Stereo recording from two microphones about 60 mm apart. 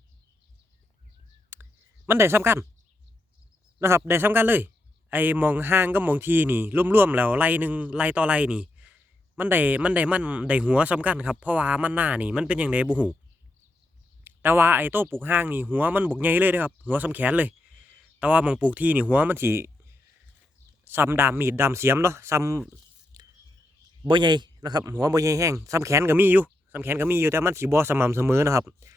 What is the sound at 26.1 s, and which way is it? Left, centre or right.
A man's voice, right.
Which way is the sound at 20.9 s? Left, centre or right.
Right.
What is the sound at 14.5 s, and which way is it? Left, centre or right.
Speech, right.